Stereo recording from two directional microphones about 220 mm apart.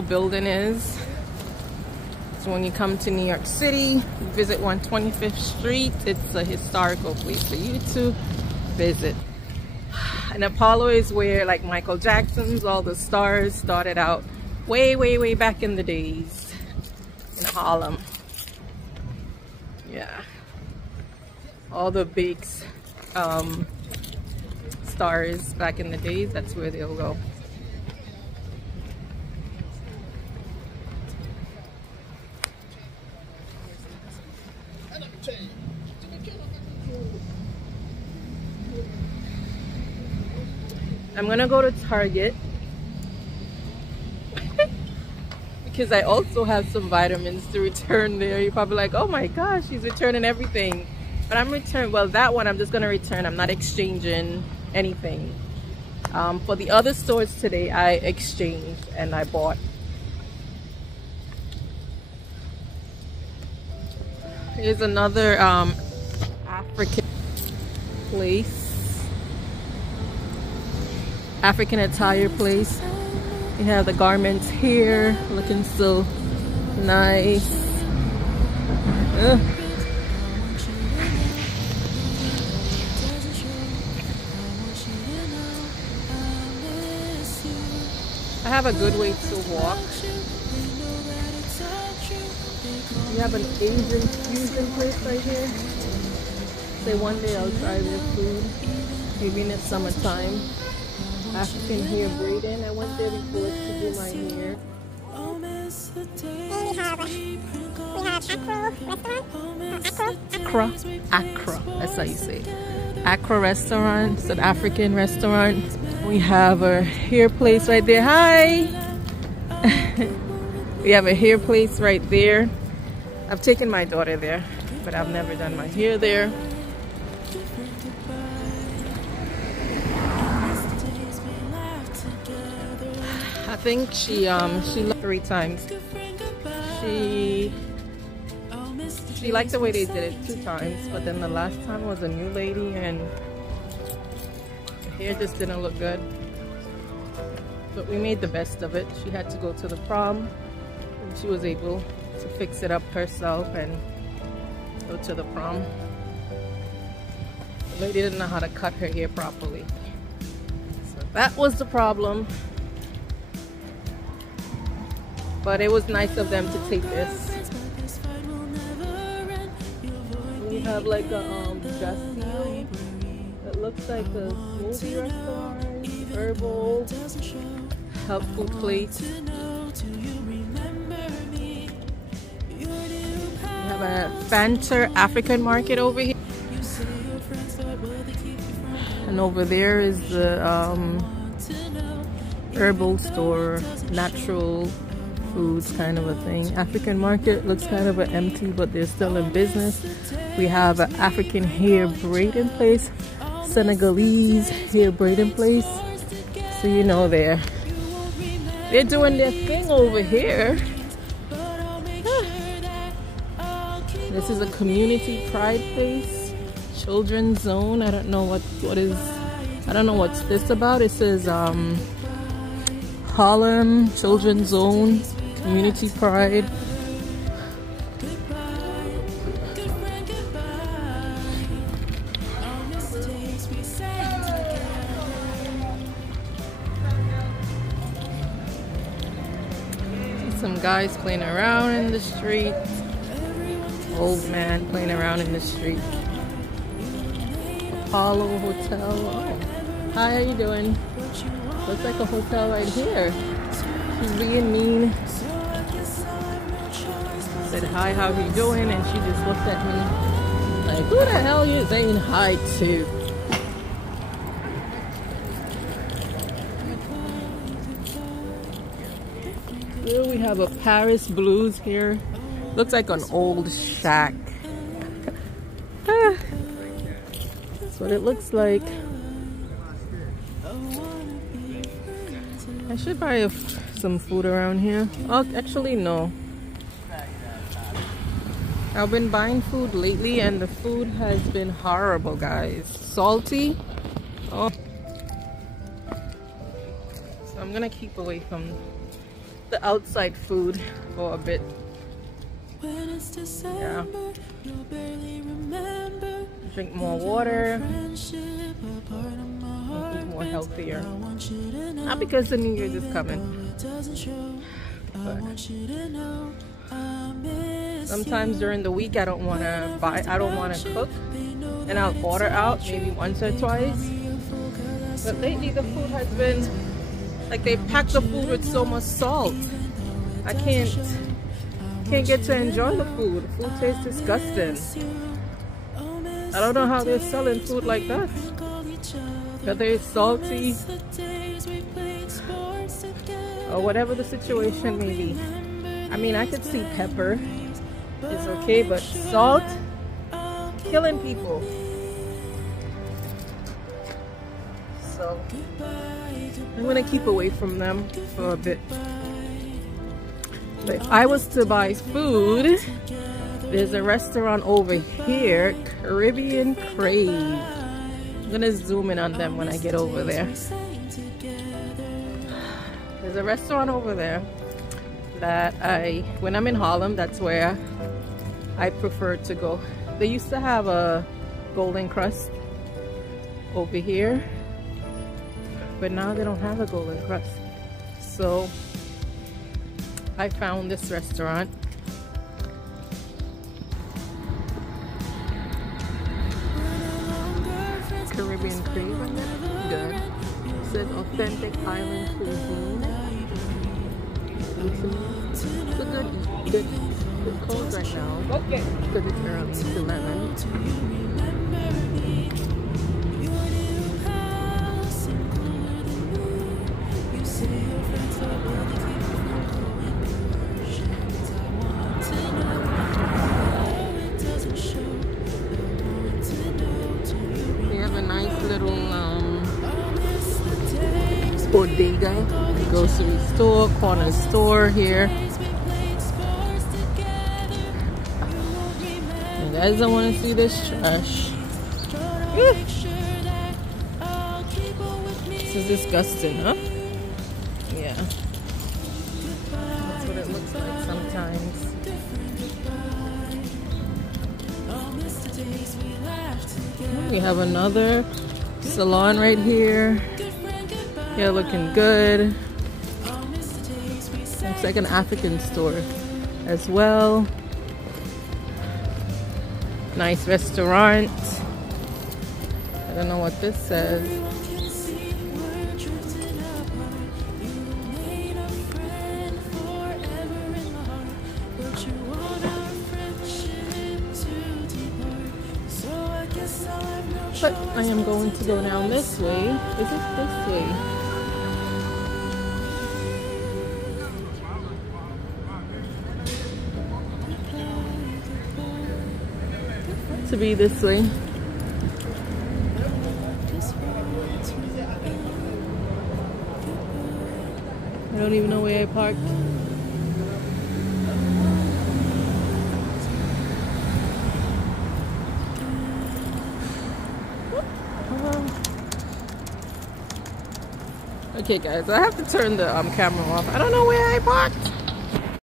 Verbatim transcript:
building is. So when you come to New York City, visit one twenty-fifth Street. It's a historical place for you to visit. And Apollo is where like Michael Jackson's, all the stars started out way, way, way back in the days in Harlem. Yeah. All the big um, stars back in the days, that's where they'll go. I'm gonna go to Target because I also have some vitamins to return there. You're probably like, oh my gosh, she's returning everything. But I'm returning, well, that one I'm just gonna return. I'm not exchanging anything. Um, for the other stores today, I exchanged and I bought. Here's another um, African place. African attire place. You have the garments here looking so nice. Ugh. I have a good way to walk. You have an Asian fusion place right here. Say one day I'll try their food. Maybe in the summertime. African hair braiding. I went there before to do my hair. And we have, we have Accra restaurant. Accra, Accra, that's how you say it. Accra restaurant. It's an African restaurant. We have a hair place right there. Hi! We have a hair place right there. I've taken my daughter there, but I've never done my hair there. I think she um she looked three times. She she liked the way they did it two times, but then the last time was a new lady and the hair just didn't look good. But we made the best of it. She had to go to the prom and she was able to fix it up herself and go to the prom. The lady didn't know how to cut her hair properly. So that was the problem. But it was nice of them to take this. We have like a um, Jacil. It looks like a smoothie restaurant, herbal, health food place. We have a Fanter African market over here. And over there is the um, herbal store, natural foods kind of a thing. African market looks kind of empty, but they're still in business. We have an African hair braiding place, Senegalese hair braiding place. So you know they're they're doing their thing over here. This is a community pride place, children's zone. I don't know what what is. I don't know what's this about. It says um, Harlem Children's Zone. Community pride. Some guys playing around in the street. Old man playing around in the street. Apollo Hotel. Oh. Hi, how you doing? Looks like a hotel right here. She's being mean. Said hi, how you doing? And she just looked at me like, who the hell are you saying hi to? Here we have a Paris Blues here. Looks like an old shack. Ah, that's what it looks like. I should buy a, some food around here. Oh, actually no. I've been buying food lately and the food has been horrible, guys. Salty. Oh. So I'm gonna keep away from the outside food for a bit. Yeah. Drink more water. Eat more healthier. Not because the New Year's is coming. But sometimes during the week I don't want to buy, I don't want to cook, and I'll order out maybe once or twice. But lately the food has been like they pack the food with so much salt. I can't can't get to enjoy the food. The food tastes disgusting. I don't know how they're selling food like that. Whether it's salty or whatever the situation may be. I mean, I could see pepper is okay, but salt, killing people. So I'm gonna keep away from them for a bit. But if I was to buy food, there's a restaurant over here, Caribbean Crave. I'm gonna zoom in on them when I get over there. There's a restaurant over there that I, when I'm in Harlem, that's where I prefer to go. They used to have a Golden Crust over here, but now they don't have a Golden Crust. So I found this restaurant. Caribbean Crave, and that's good. It says authentic island cuisine. It's a good, good, good cold right now. Okay. Because it's early, it's eleven. Bodega, grocery store, corner store here. You guys don't want to see this trash. Ew. This is disgusting, huh? Yeah. That's what it looks like sometimes. We have another salon right here. Yeah, looking good. Looks like an African store as well. Nice restaurant. I don't know what this says. But I am going to go down this way. Is it this way? To be this way. I don't even know where I parked. Okay guys, I have to turn the um, camera off. I don't know where I parked.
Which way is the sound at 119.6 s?
Centre (ahead or behind).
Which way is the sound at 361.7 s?
Centre (ahead or behind).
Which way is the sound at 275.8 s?
Centre (ahead or behind).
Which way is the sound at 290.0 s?
5° left (ahead or behind).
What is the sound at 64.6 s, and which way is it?
Speech, centre (ahead or behind).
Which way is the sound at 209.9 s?
15° left (ahead or behind).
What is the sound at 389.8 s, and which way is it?
Speech, centre (ahead or behind).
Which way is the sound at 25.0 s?
5° left (ahead or behind).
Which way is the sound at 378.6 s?
5° left (ahead or behind).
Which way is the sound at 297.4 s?
Centre (ahead or behind).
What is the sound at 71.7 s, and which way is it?
Speech, 10° left (ahead or behind).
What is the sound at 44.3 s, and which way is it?
Vehicle, 5° left (ahead or behind).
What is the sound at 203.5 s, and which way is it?
Music, 15° left (ahead or behind).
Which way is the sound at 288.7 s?
15° left (ahead or behind).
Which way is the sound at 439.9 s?
25° left (ahead or behind).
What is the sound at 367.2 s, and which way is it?
Speech, centre (ahead or behind).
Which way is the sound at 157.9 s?
Centre (ahead or behind).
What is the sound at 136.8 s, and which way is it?
Music, centre (ahead or behind).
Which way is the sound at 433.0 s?
20° left (ahead or behind).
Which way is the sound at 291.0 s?
20° left (ahead or behind).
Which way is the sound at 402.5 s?
15° left (ahead or behind).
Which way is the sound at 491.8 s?
Centre (ahead or behind).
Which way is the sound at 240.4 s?
Centre (ahead or behind).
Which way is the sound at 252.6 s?
Centre (ahead or behind).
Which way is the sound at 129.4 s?
45° left (ahead or behind).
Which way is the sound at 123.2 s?
15° left (ahead or behind).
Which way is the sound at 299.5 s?
10° left (ahead or behind).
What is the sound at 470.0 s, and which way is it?
Speech, centre (ahead or behind).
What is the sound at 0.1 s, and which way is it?
Speech, centre (ahead or behind).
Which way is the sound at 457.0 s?
25° left (ahead or behind).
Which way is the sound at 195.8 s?
15° left (ahead or behind).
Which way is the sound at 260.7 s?
20° left (ahead or behind).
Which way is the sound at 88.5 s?
5° left (ahead or behind).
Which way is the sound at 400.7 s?
15° left (ahead or behind).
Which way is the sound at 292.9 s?
20° left (ahead or behind).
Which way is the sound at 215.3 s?
15° left (ahead or behind).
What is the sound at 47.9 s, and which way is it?
Speech, 5° left (ahead or behind).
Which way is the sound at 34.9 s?
60° left (ahead or behind).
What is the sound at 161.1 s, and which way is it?
Speech, 5° left (ahead or behind).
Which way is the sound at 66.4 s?
15° right (ahead or behind).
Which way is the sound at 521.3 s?
20° left (ahead or behind).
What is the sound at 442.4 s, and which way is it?
Speech, 35° left (ahead or behind).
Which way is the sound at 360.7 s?
5° left (ahead or behind).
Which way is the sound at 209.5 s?
20° left (ahead or behind).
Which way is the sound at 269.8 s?
35° left (ahead or behind).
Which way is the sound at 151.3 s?
Centre (ahead or behind).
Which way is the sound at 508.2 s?
35° left (ahead or behind).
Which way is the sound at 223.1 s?
10° left (ahead or behind).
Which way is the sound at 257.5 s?
Centre (ahead or behind).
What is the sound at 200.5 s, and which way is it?
Music, 15° left (ahead or behind).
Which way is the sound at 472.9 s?
20° left (ahead or behind).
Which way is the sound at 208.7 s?
10° left (ahead or behind).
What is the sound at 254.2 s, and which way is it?
Speech, 15° left (ahead or behind).